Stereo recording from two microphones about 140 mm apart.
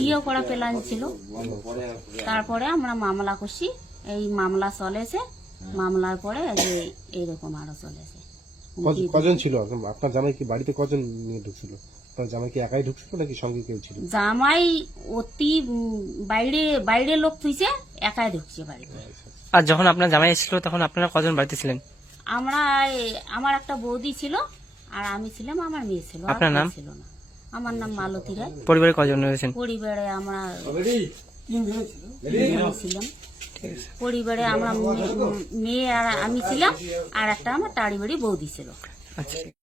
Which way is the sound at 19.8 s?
25° left (ahead or behind).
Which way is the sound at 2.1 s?
Centre (ahead or behind).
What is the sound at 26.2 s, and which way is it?
A man's voice, 15° left (ahead or behind).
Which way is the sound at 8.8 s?
60° right (ahead or behind).